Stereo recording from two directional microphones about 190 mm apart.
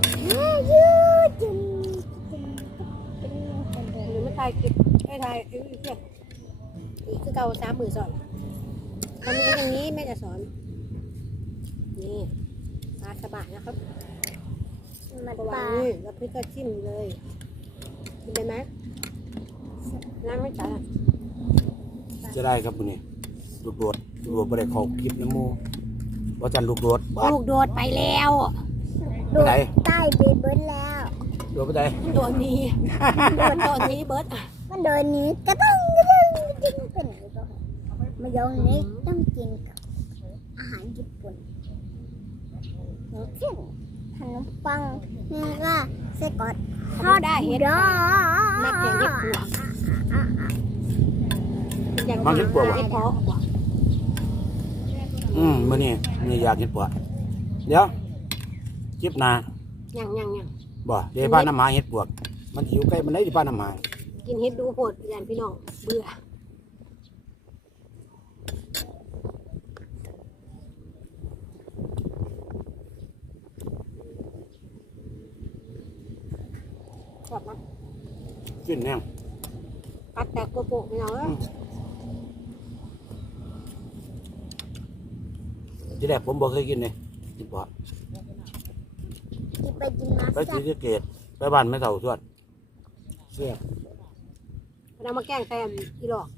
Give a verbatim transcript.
หรือมันถ่ายคลิปให้ถ่ายเรื่องเพื่อนอีกคือเก่าสามมือสอนทำอย่างนี้แม่จะสอนนี่ปลาสบายนะครับมาปลานี่แล้วพี่ก็จิ้มเลยกินได้ไหมล้างไม่จ่ายจะได้ครับคุณนี่ลูกโดดลูกโดดไปได้ของคลิปน้ำมูว่าจันลูกโดดลูกโดดไปแล้วโดดใต้ไปเบิร์ดแล้วโดดไปไหนโดดนี้โดดโดดนี้เบิร์ดมันโดดนี้ก็ต้องก็ต้องกินเป็นมายองนี้ต้องกินกับอาหารญี่ปุ่นอย่างเช่นขนมปังนี่ก็ไส้กรอกทอดได้เห็ดมักอย่างญี่ปุ่นมันญี่ปุ่นว่ะอืมมื่อนี้มื่ออยากญี่ปุ่นเดี๋ยวจิบนายังยังยังบ่เดี๋ยวบ้านน้ำหมาเห็ดปวกมันหิวใกล้มันได้ที่บ้านน้ำหมากินเห็ดดูโหดยันพี่น้องเบื่อชอบนะกินแน่กัดแต่กระโปงไม่เอาแล้วที่แรกผมบอกเคยกินเลยจิบปวกไปกินน้ำไปจีเกตไปบ้านไม่เท่าส่วนเสียบเรามาแกล้งแฟนอีหลอก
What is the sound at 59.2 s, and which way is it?
Speech, 15° left (ahead or behind).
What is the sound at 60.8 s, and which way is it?
Speech, 15° left (ahead or behind).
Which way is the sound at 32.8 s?
15° left (ahead or behind).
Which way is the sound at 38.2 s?
15° right (ahead or behind).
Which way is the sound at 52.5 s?
15° right (ahead or behind).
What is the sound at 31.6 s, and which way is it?
Speech, 15° left (ahead or behind).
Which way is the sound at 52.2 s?
15° left (ahead or behind).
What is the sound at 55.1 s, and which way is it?
Speech, 15° left (ahead or behind).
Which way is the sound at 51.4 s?
10° left (ahead or behind).